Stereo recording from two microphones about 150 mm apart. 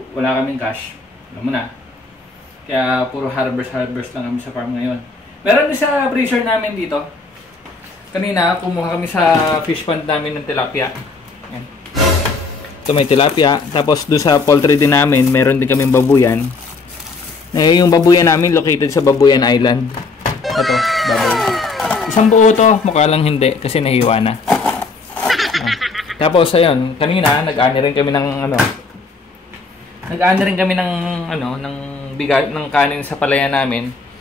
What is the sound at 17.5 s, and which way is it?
A man's voice, 30° left (ahead or behind).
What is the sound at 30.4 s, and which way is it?
A man's voice, 5° right (ahead or behind).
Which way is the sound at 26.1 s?
35° left (ahead or behind).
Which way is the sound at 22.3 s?
55° left (ahead or behind).